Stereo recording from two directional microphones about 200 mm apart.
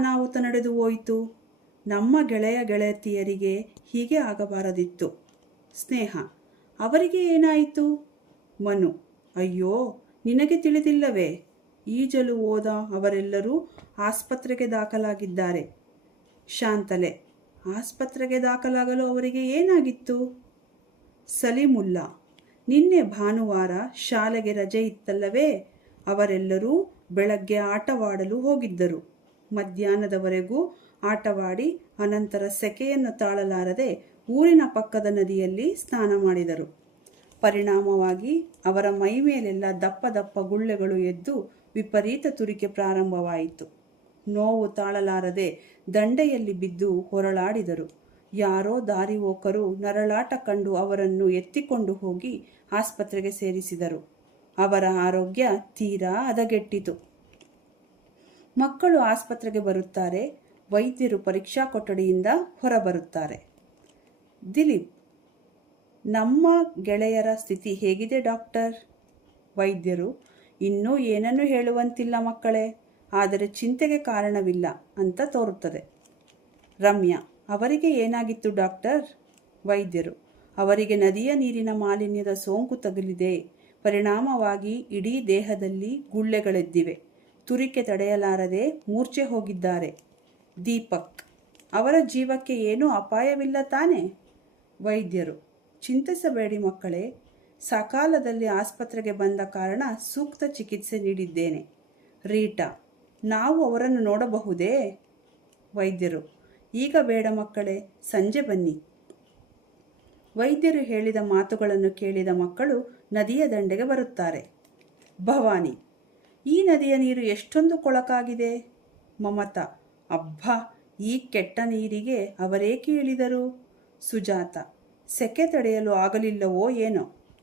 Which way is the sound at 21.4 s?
50° right (ahead or behind).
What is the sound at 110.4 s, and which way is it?
Speech, 50° right (ahead or behind).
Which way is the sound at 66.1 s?
50° right (ahead or behind).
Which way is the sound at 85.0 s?
45° right (ahead or behind).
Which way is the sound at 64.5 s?
45° right (ahead or behind).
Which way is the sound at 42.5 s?
50° right (ahead or behind).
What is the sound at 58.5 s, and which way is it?
Speech, 45° right (ahead or behind).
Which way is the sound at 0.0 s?
55° right (ahead or behind).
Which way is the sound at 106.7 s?
55° right (ahead or behind).